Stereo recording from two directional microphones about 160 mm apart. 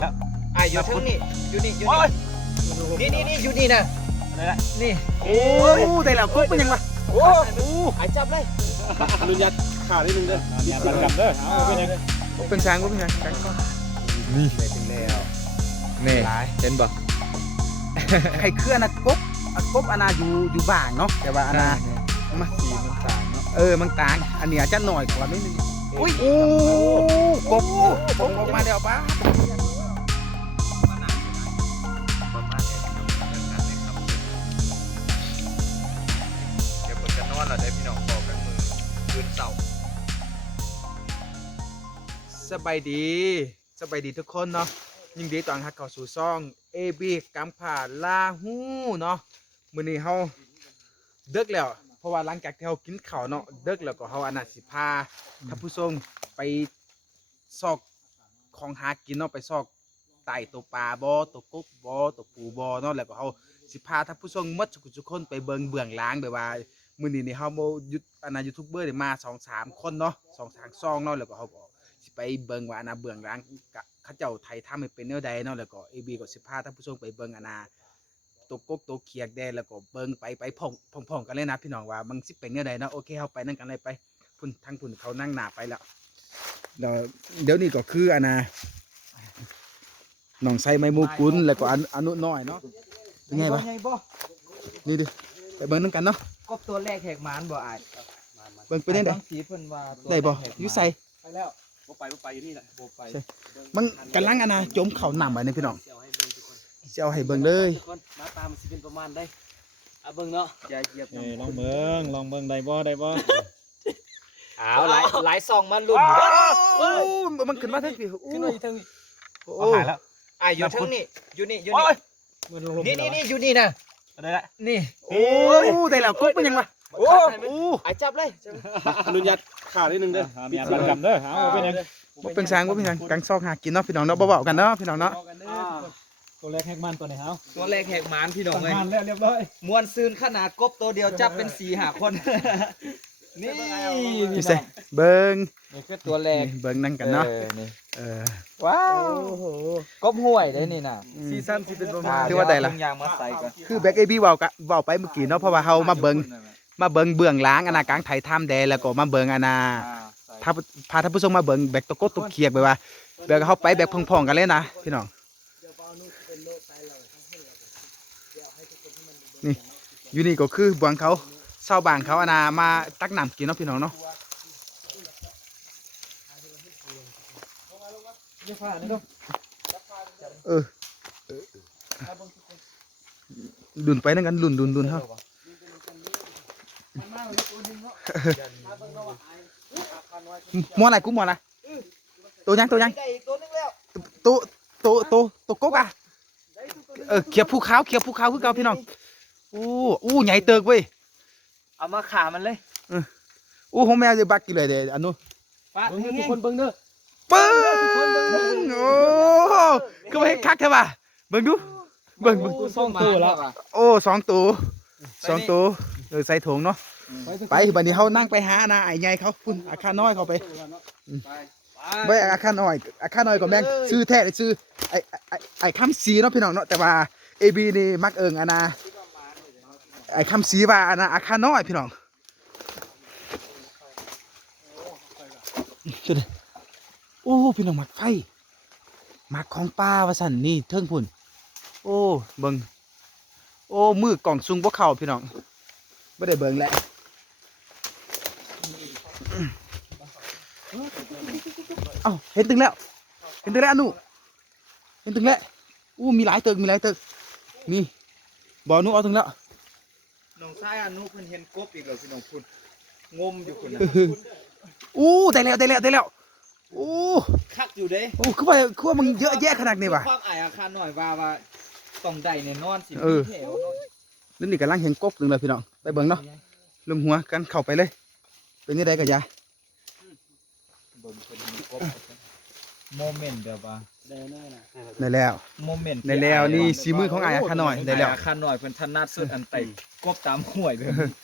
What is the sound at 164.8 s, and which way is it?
Speech, 10° right (ahead or behind).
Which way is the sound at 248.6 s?
40° right (ahead or behind).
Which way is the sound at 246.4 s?
35° right (ahead or behind).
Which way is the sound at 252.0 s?
25° right (ahead or behind).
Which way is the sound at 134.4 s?
10° left (ahead or behind).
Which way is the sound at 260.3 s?
75° right (ahead or behind).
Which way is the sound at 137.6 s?
85° left.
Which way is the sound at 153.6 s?
20° right (ahead or behind).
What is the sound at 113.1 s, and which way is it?
Hiccup, 40° left (ahead or behind).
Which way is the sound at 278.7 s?
30° right (ahead or behind).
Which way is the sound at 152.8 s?
10° left (ahead or behind).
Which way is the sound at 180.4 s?
25° right (ahead or behind).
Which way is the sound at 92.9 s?
25° right (ahead or behind).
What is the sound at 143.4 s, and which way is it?
Speech, 60° left (ahead or behind).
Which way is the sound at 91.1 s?
35° right (ahead or behind).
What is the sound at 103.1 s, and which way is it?
Speech, 30° right (ahead or behind).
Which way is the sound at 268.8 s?
25° right (ahead or behind).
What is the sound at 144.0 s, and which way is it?
Speech, 40° left (ahead or behind).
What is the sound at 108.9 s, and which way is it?
Speech, 35° left (ahead or behind).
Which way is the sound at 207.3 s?
Centre (ahead or behind).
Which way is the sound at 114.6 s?
55° left (ahead or behind).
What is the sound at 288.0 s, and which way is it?
Speech, 90° left.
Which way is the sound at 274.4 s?
10° right (ahead or behind).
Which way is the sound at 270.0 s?
50° right (ahead or behind).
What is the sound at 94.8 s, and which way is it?
Speech, 25° right (ahead or behind).